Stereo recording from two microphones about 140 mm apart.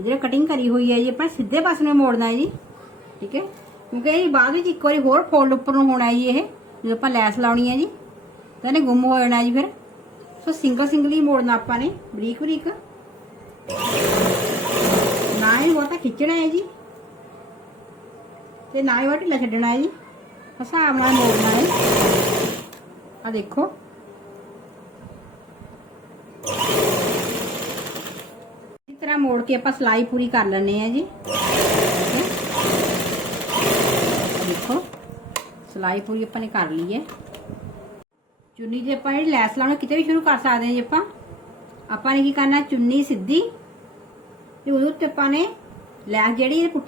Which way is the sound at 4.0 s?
35° right (ahead or behind).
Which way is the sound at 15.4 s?
30° right (ahead or behind).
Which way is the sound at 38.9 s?
35° right (ahead or behind).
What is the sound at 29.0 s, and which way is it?
A woman's voice, 40° right (ahead or behind).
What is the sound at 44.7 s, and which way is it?
A woman's voice, 35° right (ahead or behind).